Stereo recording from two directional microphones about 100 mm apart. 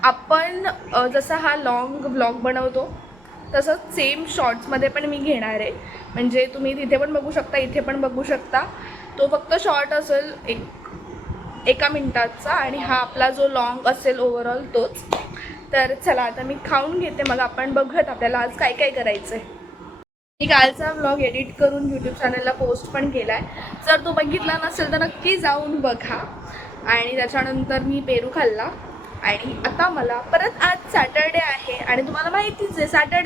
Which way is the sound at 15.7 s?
15° left (ahead or behind).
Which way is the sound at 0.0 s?
20° left (ahead or behind).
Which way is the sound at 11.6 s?
15° left (ahead or behind).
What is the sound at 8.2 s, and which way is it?
A woman's voice, 15° left (ahead or behind).